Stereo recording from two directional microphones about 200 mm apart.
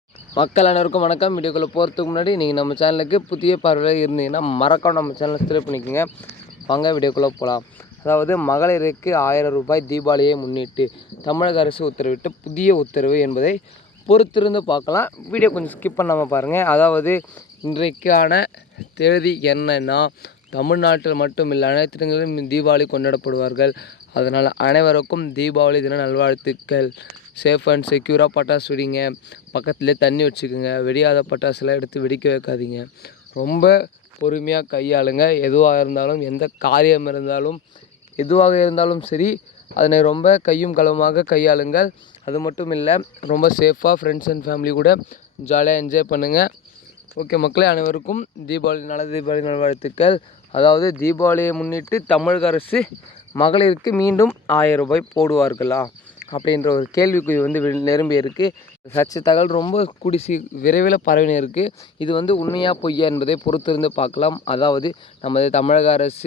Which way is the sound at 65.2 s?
30° left (ahead or behind).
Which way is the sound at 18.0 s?
40° left (ahead or behind).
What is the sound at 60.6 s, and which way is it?
Speech, 45° left (ahead or behind).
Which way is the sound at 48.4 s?
55° left (ahead or behind).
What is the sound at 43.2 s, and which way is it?
Speech, 45° left (ahead or behind).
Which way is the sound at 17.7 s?
25° left (ahead or behind).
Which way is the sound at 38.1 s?
30° left (ahead or behind).